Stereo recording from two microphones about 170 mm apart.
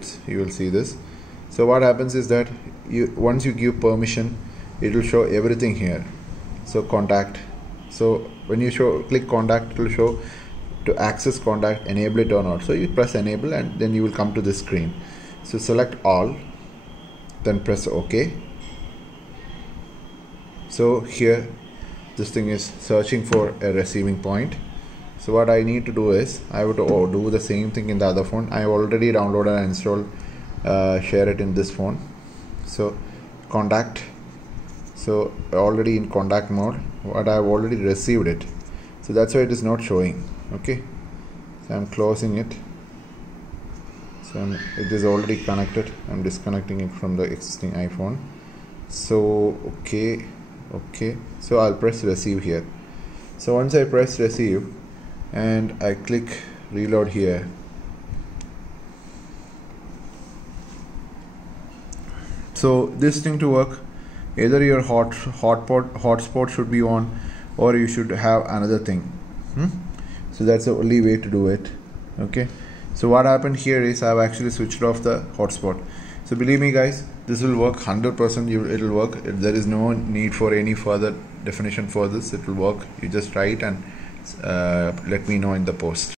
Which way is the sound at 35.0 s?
Centre (ahead or behind).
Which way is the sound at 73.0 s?
10° right (ahead or behind).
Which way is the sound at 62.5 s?
5° right (ahead or behind).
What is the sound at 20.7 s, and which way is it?
Speech, centre (ahead or behind).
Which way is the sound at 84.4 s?
5° right (ahead or behind).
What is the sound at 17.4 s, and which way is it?
Speech, centre (ahead or behind).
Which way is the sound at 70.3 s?
20° right (ahead or behind).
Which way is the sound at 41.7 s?
5° right (ahead or behind).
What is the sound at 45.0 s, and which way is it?
Speech, 5° right (ahead or behind).